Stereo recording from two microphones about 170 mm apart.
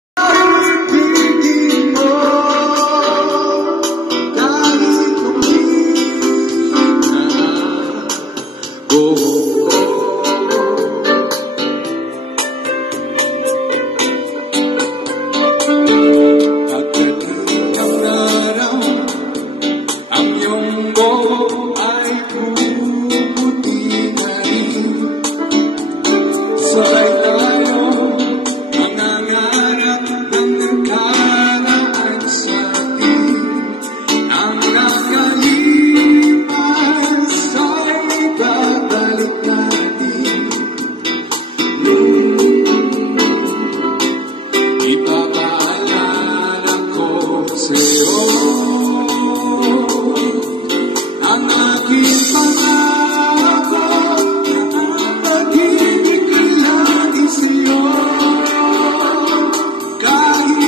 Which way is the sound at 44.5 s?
30° right (ahead or behind).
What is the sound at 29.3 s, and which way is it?
Music, 40° right (ahead or behind).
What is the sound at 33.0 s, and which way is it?
Music, 30° right (ahead or behind).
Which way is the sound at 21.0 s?
30° right (ahead or behind).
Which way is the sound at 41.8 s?
30° right (ahead or behind).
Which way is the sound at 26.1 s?
30° right (ahead or behind).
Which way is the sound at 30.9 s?
35° right (ahead or behind).